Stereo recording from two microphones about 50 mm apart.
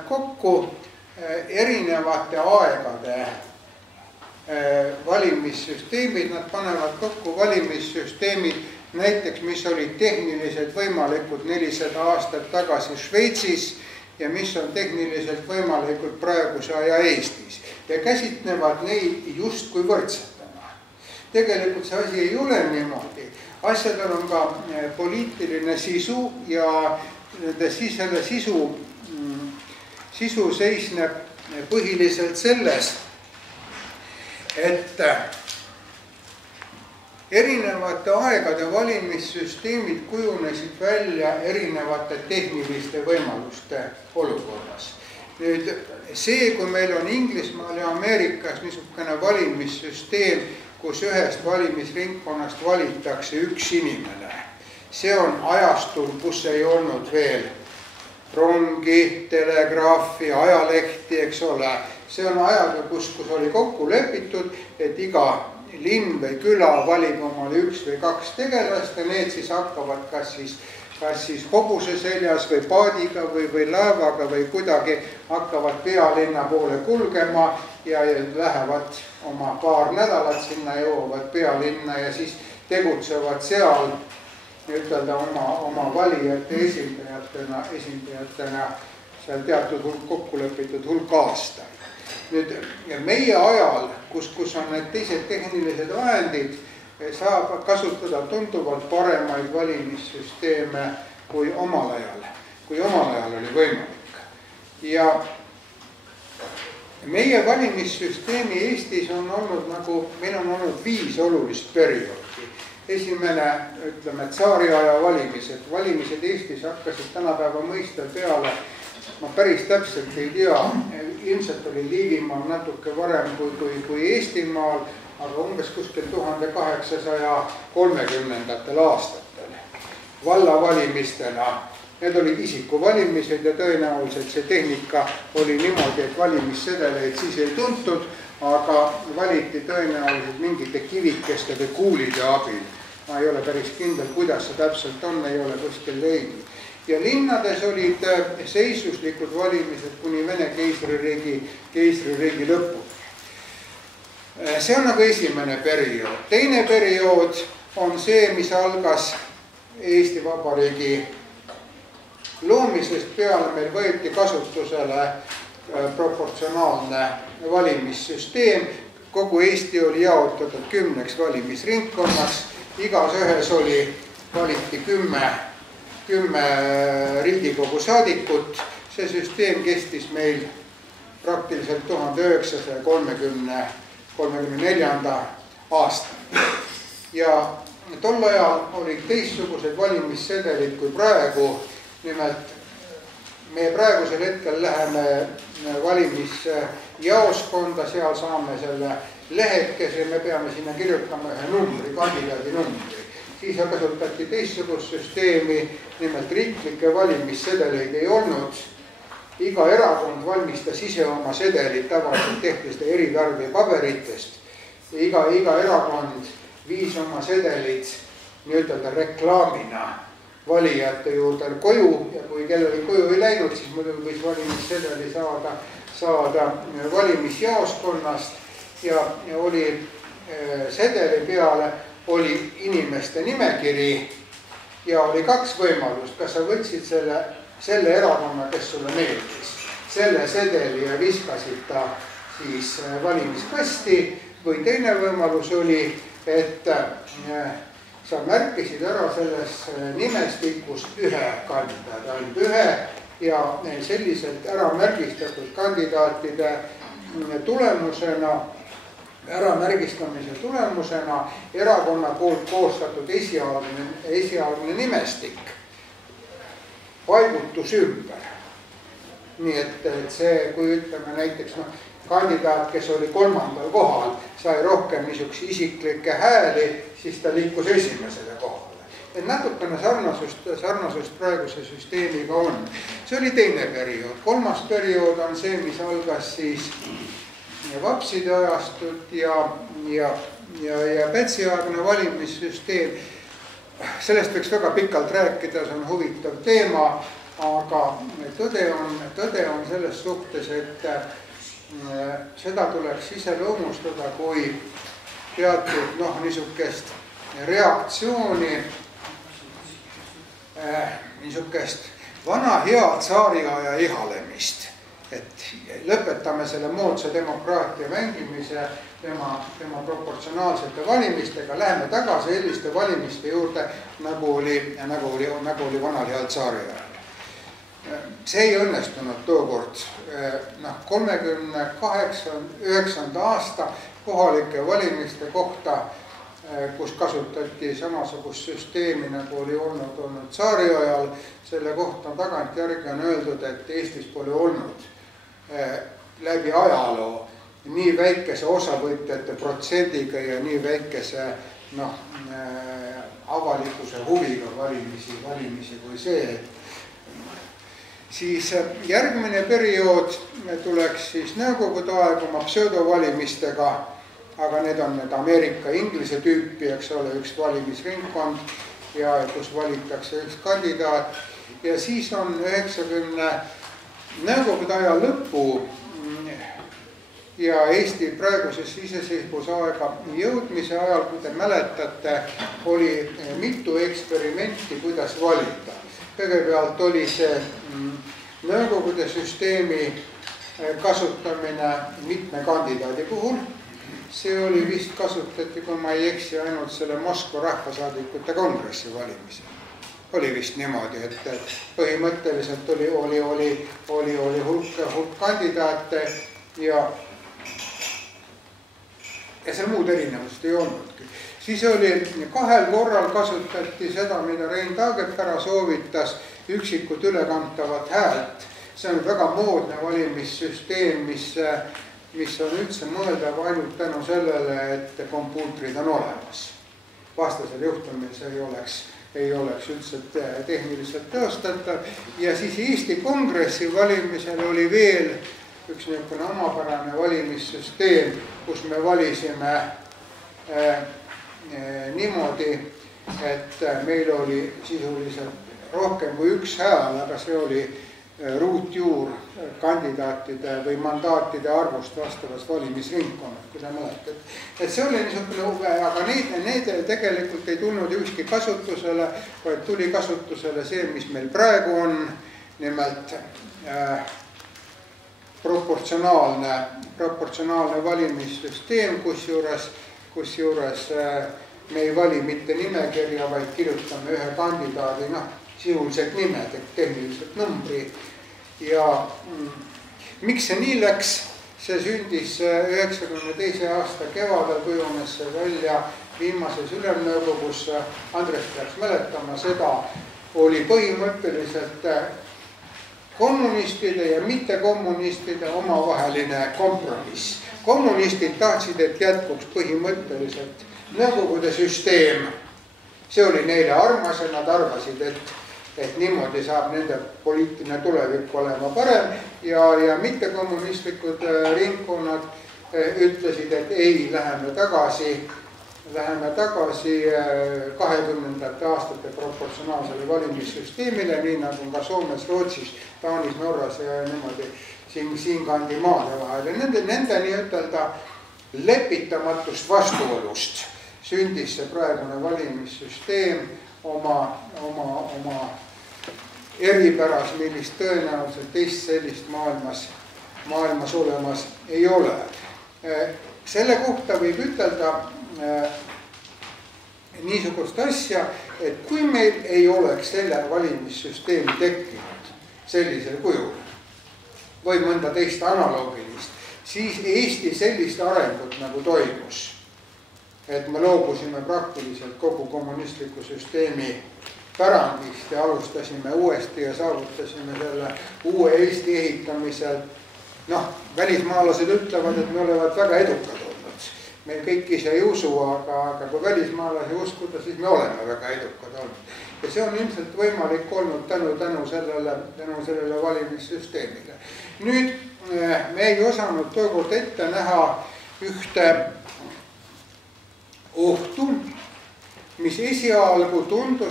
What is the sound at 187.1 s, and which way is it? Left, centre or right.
Speech, centre.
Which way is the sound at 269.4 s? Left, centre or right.
Centre.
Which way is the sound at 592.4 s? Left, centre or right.
Centre.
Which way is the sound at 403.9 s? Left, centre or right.
Centre.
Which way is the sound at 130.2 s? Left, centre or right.
Left.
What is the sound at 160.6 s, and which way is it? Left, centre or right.
A man's voice, centre.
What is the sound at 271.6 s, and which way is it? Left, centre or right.
Speech, centre.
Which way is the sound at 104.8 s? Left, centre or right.
Centre.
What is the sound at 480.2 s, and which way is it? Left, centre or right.
Speech, centre.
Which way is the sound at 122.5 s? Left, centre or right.
Left.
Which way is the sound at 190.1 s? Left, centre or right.
Centre.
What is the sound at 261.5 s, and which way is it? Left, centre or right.
Speech, centre.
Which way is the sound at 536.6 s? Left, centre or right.
Centre.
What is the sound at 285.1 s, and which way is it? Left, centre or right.
Speech, centre.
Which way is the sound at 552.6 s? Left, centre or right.
Centre.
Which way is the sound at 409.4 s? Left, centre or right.
Centre.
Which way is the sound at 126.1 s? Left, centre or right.
Left.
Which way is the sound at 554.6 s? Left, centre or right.
Centre.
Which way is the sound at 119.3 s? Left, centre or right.
Left.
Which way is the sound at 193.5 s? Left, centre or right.
Centre.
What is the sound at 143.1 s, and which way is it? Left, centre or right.
A man's voice, centre.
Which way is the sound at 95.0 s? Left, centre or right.
Centre.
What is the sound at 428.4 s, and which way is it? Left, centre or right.
A man's voice, centre.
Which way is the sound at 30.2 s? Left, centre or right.
Centre.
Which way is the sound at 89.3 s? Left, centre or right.
Centre.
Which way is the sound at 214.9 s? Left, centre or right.
Centre.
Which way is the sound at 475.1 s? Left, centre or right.
Centre.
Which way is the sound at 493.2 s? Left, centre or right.
Centre.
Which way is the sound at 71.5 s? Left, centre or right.
Centre.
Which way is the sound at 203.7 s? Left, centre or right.
Centre.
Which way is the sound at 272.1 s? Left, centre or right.
Centre.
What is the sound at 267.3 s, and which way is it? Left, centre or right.
Speech, centre.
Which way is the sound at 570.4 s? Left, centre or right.
Centre.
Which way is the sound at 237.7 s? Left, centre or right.
Centre.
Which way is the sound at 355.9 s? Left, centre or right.
Centre.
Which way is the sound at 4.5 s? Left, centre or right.
Centre.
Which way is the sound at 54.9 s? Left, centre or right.
Centre.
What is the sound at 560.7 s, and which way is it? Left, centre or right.
A man's voice, centre.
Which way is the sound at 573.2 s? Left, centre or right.
Centre.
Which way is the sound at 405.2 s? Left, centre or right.
Centre.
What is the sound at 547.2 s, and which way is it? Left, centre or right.
Speech, centre.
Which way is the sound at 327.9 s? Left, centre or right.
Centre.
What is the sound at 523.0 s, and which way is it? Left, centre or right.
A man's voice, centre.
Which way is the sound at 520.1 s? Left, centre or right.
Centre.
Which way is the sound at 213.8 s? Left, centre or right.
Centre.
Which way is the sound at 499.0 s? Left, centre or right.
Centre.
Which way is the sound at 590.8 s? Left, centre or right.
Centre.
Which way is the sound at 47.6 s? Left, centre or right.
Centre.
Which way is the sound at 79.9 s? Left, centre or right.
Centre.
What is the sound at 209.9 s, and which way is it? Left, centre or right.
Speech, centre.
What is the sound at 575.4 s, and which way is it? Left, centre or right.
A man's voice, centre.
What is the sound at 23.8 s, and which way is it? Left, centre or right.
Speech, centre.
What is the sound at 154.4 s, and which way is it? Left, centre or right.
A man's voice, centre.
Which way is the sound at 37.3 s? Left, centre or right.
Centre.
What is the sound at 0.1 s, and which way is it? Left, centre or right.
A man's voice, centre.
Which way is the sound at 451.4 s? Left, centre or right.
Centre.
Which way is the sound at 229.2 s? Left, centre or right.
Centre.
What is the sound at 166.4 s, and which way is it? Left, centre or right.
Speech, centre.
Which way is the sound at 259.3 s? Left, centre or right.
Centre.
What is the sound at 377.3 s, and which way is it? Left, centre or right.
A man's voice, centre.